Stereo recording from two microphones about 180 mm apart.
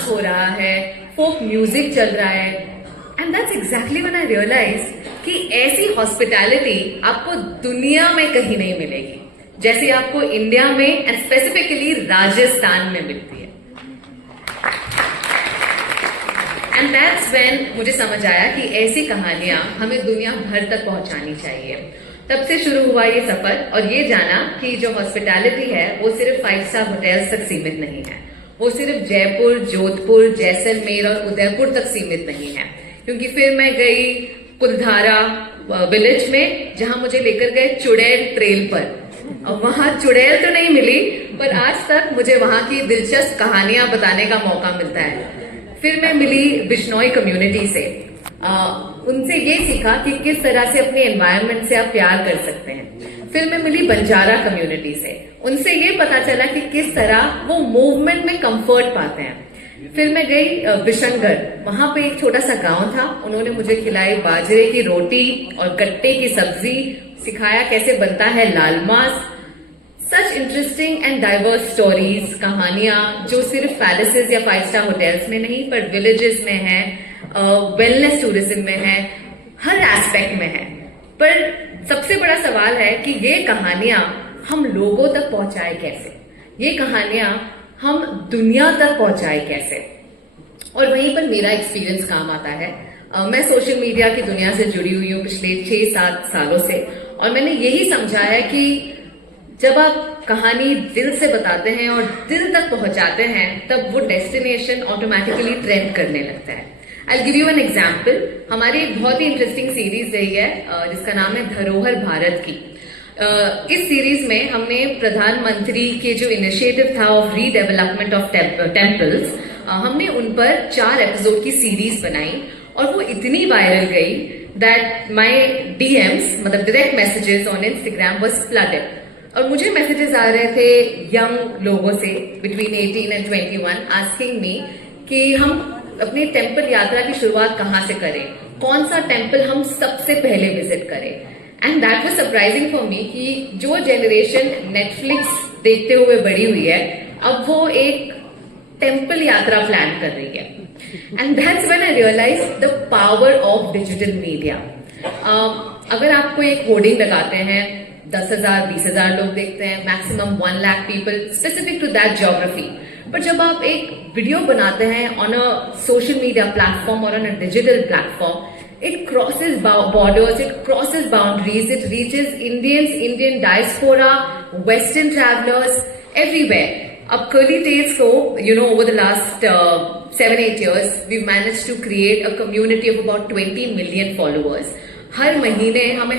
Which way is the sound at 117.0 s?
55° right (ahead or behind).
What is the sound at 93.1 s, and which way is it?
A woman's voice, 55° right (ahead or behind).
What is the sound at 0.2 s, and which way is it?
A woman's voice, 55° right (ahead or behind).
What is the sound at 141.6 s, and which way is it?
A woman's voice, 60° right (ahead or behind).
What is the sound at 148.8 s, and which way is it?
A woman's voice, 55° right (ahead or behind).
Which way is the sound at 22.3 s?
50° right (ahead or behind).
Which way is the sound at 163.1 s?
60° right (ahead or behind).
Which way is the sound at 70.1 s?
60° right (ahead or behind).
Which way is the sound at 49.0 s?
55° right (ahead or behind).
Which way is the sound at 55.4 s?
55° right (ahead or behind).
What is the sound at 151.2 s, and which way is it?
A woman's voice, 55° right (ahead or behind).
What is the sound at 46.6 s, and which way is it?
A man's voice, 55° right (ahead or behind).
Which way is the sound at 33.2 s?
60° right (ahead or behind).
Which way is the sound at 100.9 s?
60° right (ahead or behind).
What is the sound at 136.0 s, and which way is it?
A woman's voice, 65° right (ahead or behind).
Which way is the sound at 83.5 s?
75° right (ahead or behind).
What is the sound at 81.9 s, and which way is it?
A woman's voice, 55° right (ahead or behind).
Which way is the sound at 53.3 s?
60° right (ahead or behind).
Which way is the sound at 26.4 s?
55° right (ahead or behind).